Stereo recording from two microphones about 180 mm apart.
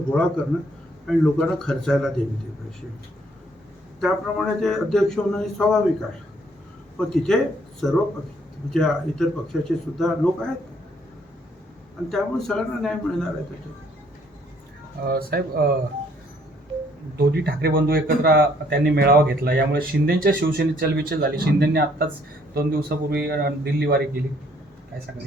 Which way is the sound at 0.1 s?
Centre (ahead or behind).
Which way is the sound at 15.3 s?
60° right (ahead or behind).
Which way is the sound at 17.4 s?
60° right (ahead or behind).